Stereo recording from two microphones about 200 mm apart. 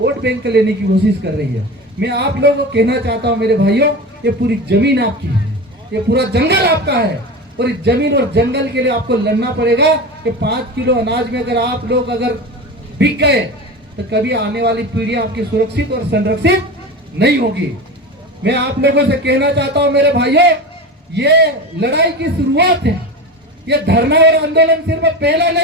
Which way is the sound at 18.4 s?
55° right (ahead or behind).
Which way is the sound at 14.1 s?
60° right (ahead or behind).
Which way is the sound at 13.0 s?
60° right (ahead or behind).